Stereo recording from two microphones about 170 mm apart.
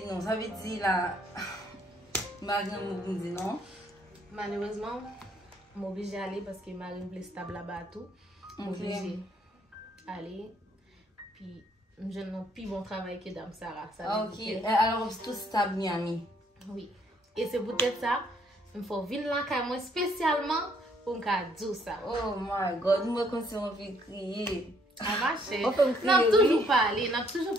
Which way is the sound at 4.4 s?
5° right (ahead or behind).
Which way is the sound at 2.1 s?
20° left (ahead or behind).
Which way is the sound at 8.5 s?
25° left (ahead or behind).